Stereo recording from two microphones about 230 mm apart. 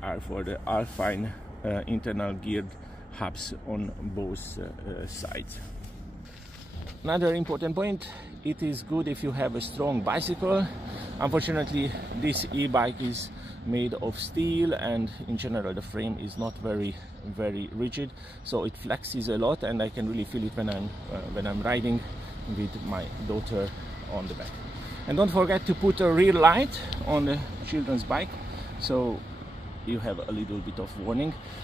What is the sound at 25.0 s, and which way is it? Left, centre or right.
Speech, centre.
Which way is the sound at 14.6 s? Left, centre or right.
Centre.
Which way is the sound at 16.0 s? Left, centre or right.
Centre.